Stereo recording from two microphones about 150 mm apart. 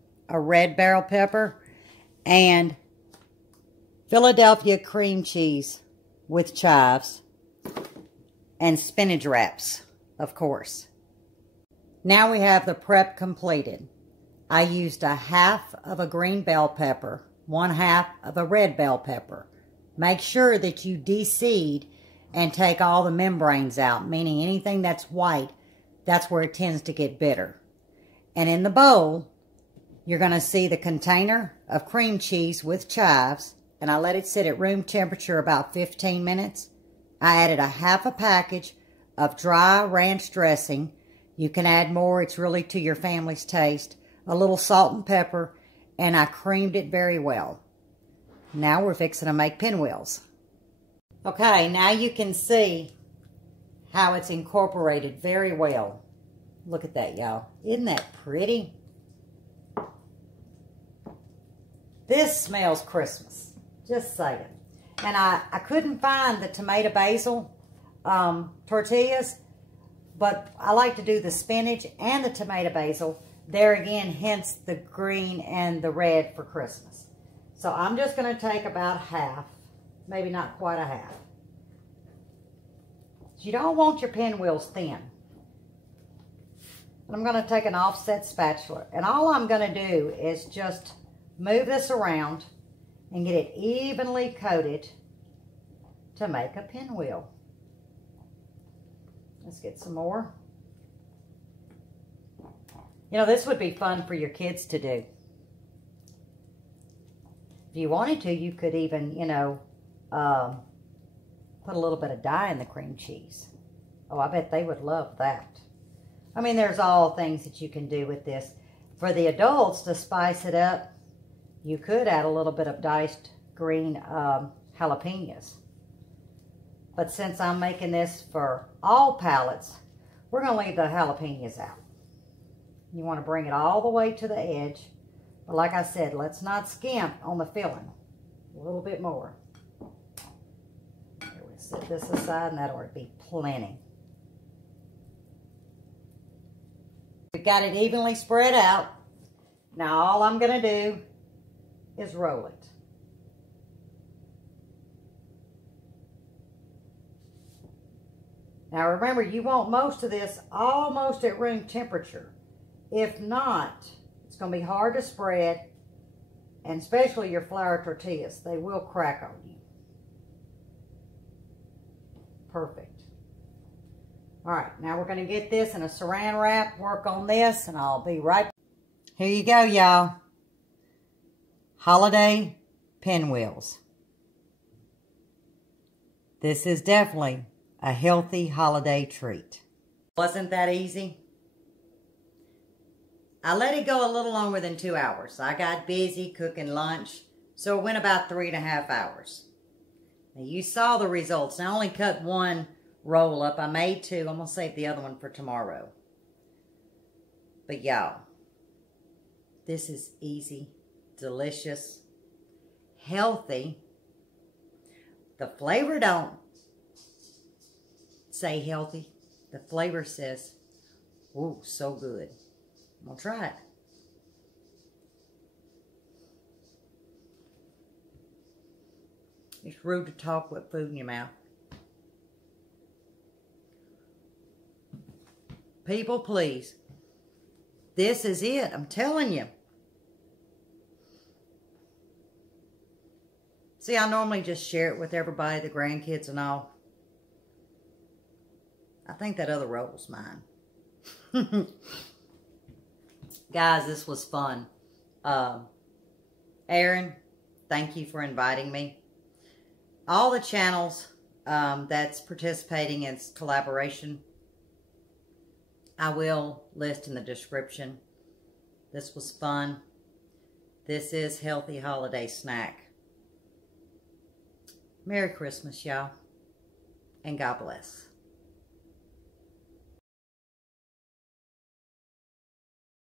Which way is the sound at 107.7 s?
Centre (ahead or behind).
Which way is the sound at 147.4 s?
30° right (ahead or behind).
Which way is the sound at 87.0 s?
10° right (ahead or behind).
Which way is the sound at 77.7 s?
10° right (ahead or behind).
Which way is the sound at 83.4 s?
10° right (ahead or behind).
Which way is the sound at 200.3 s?
5° left (ahead or behind).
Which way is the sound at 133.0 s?
5° right (ahead or behind).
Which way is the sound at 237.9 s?
Centre (ahead or behind).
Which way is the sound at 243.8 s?
5° left (ahead or behind).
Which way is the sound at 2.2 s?
65° left (ahead or behind).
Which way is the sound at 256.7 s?
Centre (ahead or behind).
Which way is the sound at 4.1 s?
30° left (ahead or behind).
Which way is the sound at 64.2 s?
5° right (ahead or behind).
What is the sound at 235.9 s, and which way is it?
Speech, 5° left (ahead or behind).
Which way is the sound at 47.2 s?
20° right (ahead or behind).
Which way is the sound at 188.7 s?
10° left (ahead or behind).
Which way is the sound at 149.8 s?
15° right (ahead or behind).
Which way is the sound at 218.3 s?
5° left (ahead or behind).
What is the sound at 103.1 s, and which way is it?
A woman's voice, 10° right (ahead or behind).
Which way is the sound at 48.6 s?
25° right (ahead or behind).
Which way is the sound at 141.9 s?
10° right (ahead or behind).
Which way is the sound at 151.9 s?
15° right (ahead or behind).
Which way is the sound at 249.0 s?
5° left (ahead or behind).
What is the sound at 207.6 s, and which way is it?
Speech, 5° left (ahead or behind).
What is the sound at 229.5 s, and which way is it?
Speech, 5° left (ahead or behind).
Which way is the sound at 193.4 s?
Centre (ahead or behind).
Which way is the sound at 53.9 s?
25° right (ahead or behind).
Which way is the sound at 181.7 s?
10° left (ahead or behind).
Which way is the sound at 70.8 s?
10° right (ahead or behind).